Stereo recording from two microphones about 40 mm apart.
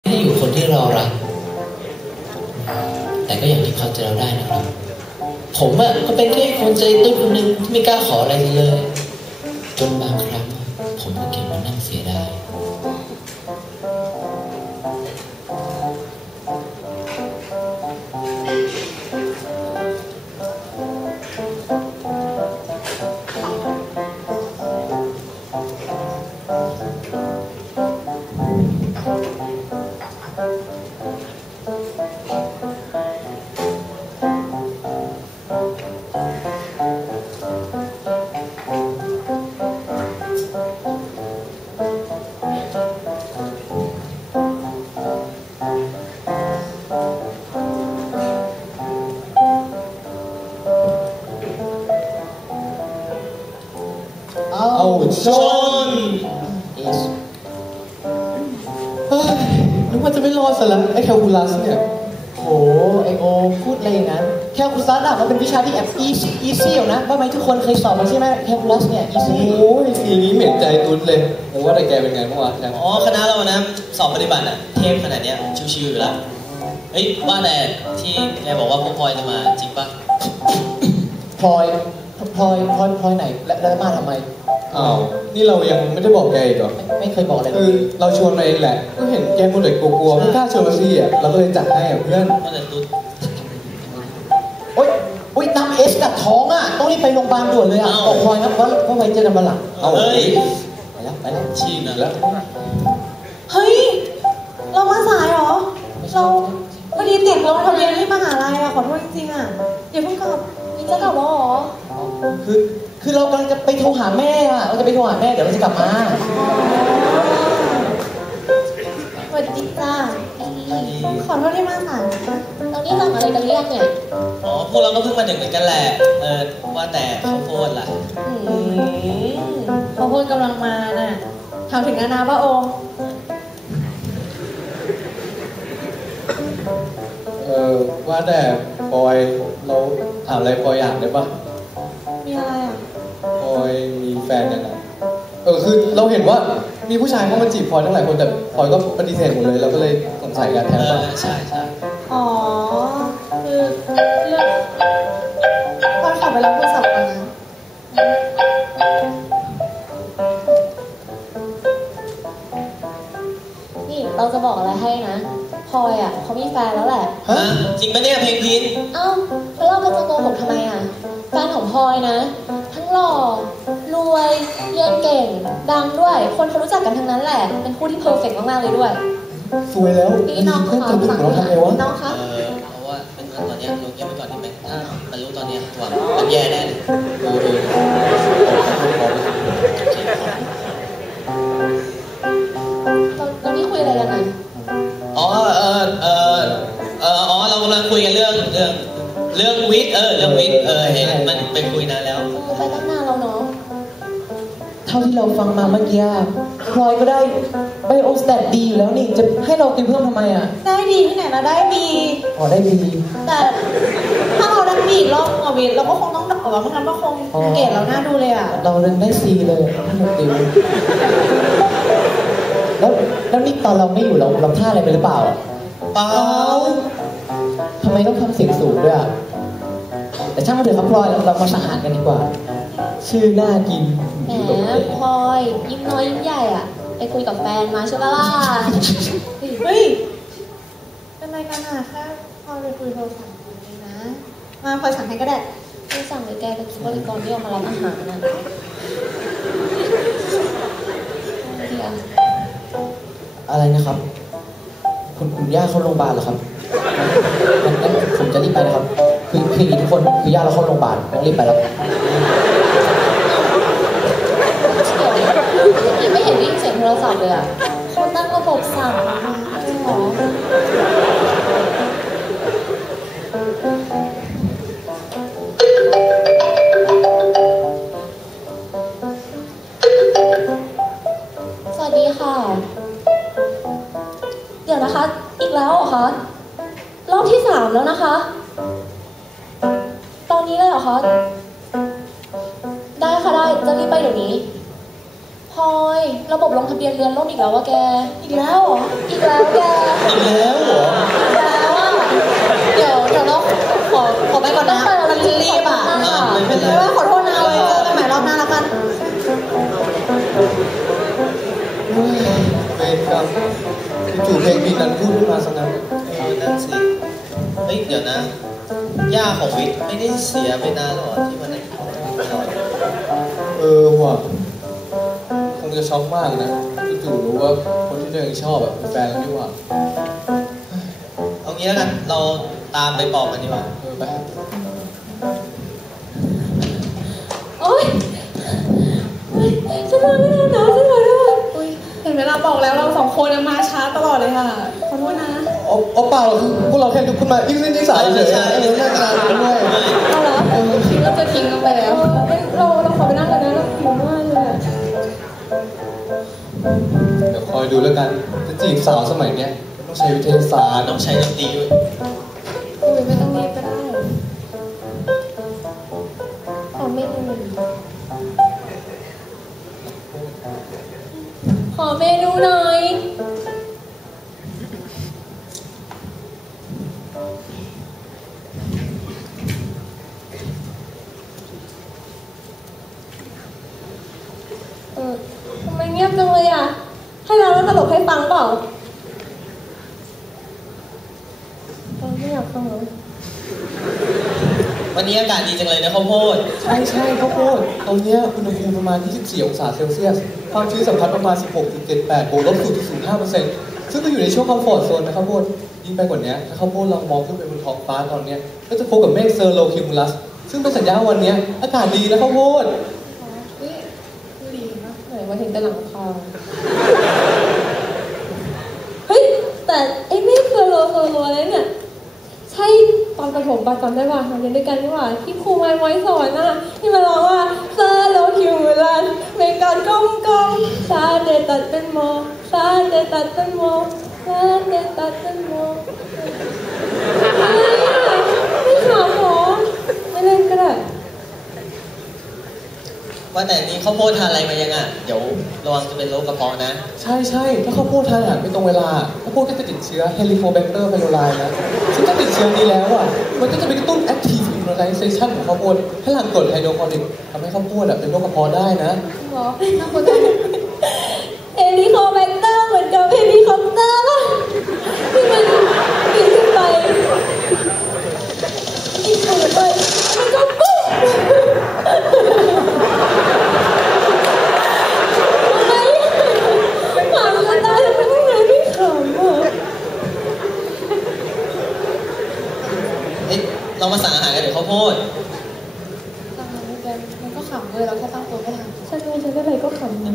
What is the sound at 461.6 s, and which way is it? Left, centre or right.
Singing, centre.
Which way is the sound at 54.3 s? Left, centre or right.
Centre.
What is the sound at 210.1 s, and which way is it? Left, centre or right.
A woman's voice, centre.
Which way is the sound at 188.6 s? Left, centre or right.
Centre.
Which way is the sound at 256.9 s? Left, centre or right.
Centre.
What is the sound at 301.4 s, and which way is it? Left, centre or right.
Chatter, centre.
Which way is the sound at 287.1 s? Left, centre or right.
Centre.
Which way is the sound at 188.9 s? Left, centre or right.
Centre.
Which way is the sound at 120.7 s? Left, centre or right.
Centre.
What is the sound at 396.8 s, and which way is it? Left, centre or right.
A woman's voice, centre.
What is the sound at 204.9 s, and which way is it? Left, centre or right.
A woman's voice, centre.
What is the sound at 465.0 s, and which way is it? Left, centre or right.
Chatter, centre.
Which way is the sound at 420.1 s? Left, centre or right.
Centre.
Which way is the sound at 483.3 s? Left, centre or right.
Centre.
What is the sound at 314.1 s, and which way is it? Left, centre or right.
Speech, centre.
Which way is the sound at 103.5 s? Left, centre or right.
Centre.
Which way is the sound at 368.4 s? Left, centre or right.
Centre.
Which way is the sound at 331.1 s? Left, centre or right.
Centre.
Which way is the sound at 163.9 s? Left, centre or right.
Centre.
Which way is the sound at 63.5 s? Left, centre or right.
Centre.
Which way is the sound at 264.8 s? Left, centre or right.
Centre.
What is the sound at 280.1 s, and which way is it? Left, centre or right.
Music, centre.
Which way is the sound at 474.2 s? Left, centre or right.
Centre.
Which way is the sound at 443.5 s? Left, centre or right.
Centre.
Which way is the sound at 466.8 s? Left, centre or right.
Centre.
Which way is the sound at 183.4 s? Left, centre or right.
Centre.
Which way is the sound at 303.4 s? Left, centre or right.
Centre.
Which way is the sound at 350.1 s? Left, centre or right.
Centre.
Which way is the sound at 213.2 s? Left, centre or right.
Centre.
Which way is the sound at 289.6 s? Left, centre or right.
Centre.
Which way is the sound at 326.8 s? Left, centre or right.
Centre.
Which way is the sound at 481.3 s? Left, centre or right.
Centre.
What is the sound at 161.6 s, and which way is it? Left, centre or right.
Music, centre.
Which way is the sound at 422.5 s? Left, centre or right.
Centre.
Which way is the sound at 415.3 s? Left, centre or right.
Centre.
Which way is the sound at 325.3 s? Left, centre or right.
Centre.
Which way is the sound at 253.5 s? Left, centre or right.
Centre.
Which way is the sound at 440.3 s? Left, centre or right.
Centre.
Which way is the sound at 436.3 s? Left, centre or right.
Centre.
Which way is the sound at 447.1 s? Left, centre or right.
Centre.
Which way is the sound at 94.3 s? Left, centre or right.
Centre.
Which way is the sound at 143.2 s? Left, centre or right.
Centre.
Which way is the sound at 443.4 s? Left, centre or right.
Centre.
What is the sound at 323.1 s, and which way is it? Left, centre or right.
Music, centre.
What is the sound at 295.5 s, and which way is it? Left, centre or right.
A woman's voice, centre.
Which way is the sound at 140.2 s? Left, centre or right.
Centre.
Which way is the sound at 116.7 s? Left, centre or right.
Centre.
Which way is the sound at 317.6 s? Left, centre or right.
Centre.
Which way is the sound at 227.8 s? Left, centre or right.
Centre.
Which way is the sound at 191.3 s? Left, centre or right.
Centre.